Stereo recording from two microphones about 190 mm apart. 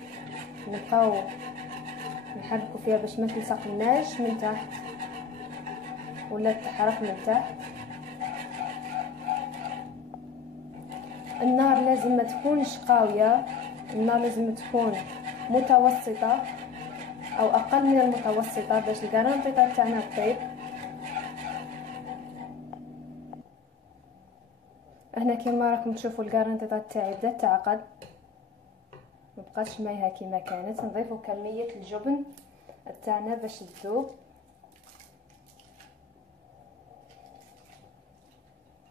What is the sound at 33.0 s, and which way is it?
Speech, 60° right (ahead or behind).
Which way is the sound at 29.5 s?
50° right (ahead or behind).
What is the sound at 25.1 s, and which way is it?
A woman's voice, 50° right (ahead or behind).